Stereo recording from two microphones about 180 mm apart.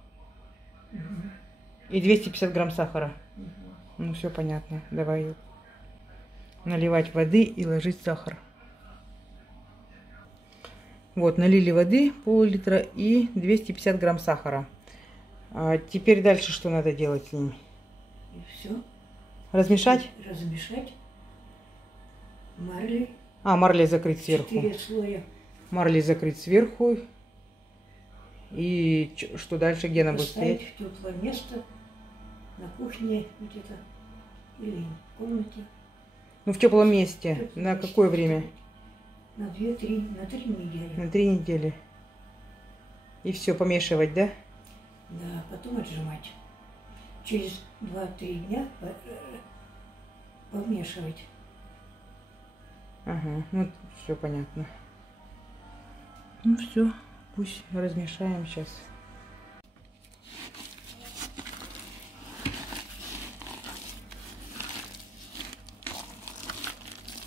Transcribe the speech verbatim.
И двести пятьдесят грамм сахара. Ну, все понятно. Давай наливать воды и ложить сахар. Вот, налили воды пол-литра и двести пятьдесят грамм сахара. А теперь дальше что надо делать с ними? И все. Размешать? Размешать. Марлей. А, марлей закрыть сверху. Четыре слоя. Марлей закрыть сверху. И что дальше, где она будет стоять? В теплое место, на кухне где-то или в комнате. Ну, в теплом месте. В теплом на месте. Какое время? На две-три, на три недели. На три недели. И все, помешивать, да? Да, потом отжимать. Через два-три дня помешивать. Ага, ну все понятно. Ну все, пусть размешаем сейчас.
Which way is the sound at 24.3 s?
10° left (ahead or behind).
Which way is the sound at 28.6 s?
5° right (ahead or behind).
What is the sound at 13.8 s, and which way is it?
Speech, 5° right (ahead or behind).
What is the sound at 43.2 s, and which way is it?
Speech, centre (ahead or behind).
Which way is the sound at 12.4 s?
70° left (ahead or behind).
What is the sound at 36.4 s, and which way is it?
Speech, 5° right (ahead or behind).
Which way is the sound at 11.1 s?
Centre (ahead or behind).